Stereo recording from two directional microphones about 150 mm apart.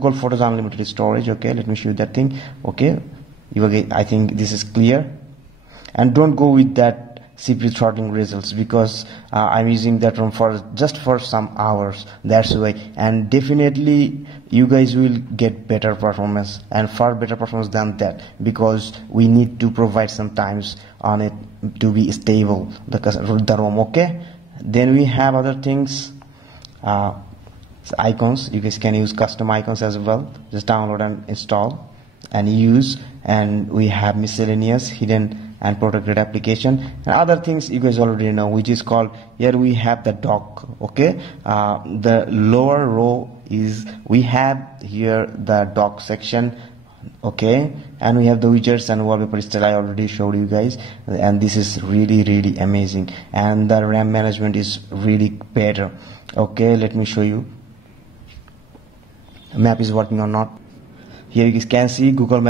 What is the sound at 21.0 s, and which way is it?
Speech, 30° right (ahead or behind).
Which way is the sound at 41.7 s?
40° right (ahead or behind).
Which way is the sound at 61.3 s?
40° right (ahead or behind).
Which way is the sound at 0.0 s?
30° right (ahead or behind).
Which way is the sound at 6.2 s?
30° right (ahead or behind).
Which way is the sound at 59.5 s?
30° right (ahead or behind).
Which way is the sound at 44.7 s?
35° right (ahead or behind).